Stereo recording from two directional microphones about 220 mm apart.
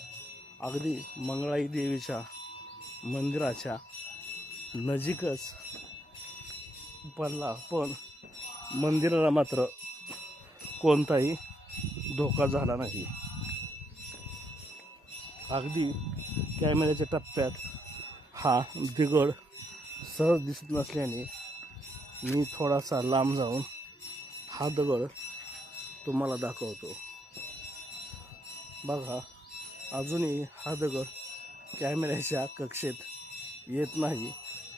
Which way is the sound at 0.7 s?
5° left (ahead or behind).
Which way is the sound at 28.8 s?
10° right (ahead or behind).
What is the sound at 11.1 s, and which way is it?
Speech, 15° right (ahead or behind).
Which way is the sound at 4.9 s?
10° left (ahead or behind).